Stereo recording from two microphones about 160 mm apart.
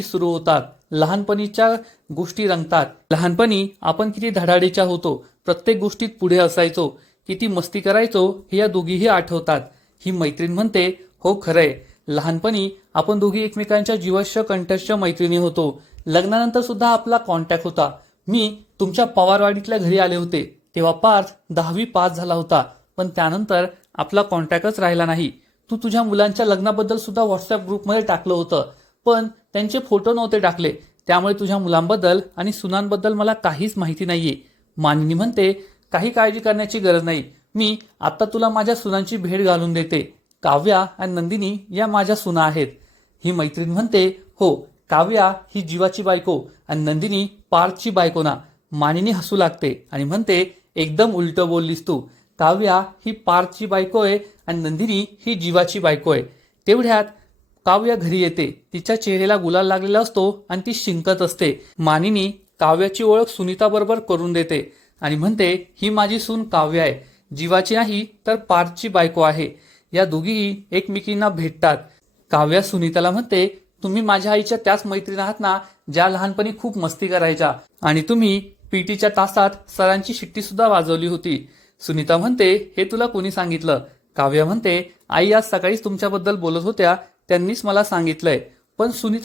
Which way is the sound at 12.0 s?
30° right (ahead or behind).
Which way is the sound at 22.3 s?
40° right (ahead or behind).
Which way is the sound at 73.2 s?
35° right (ahead or behind).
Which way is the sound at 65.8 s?
30° right (ahead or behind).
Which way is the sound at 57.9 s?
35° right (ahead or behind).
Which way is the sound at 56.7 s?
Centre (ahead or behind).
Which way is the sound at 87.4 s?
Centre (ahead or behind).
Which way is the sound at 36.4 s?
30° right (ahead or behind).